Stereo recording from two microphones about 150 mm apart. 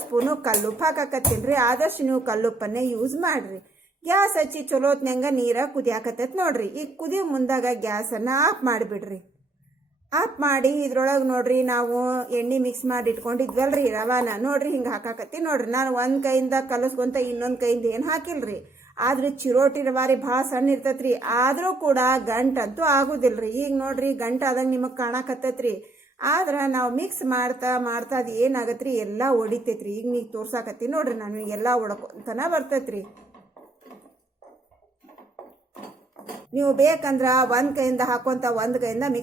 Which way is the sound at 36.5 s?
20° right (ahead or behind).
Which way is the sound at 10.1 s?
20° right (ahead or behind).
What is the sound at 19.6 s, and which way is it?
A woman's voice, 15° right (ahead or behind).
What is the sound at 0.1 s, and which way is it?
A woman's voice, 15° right (ahead or behind).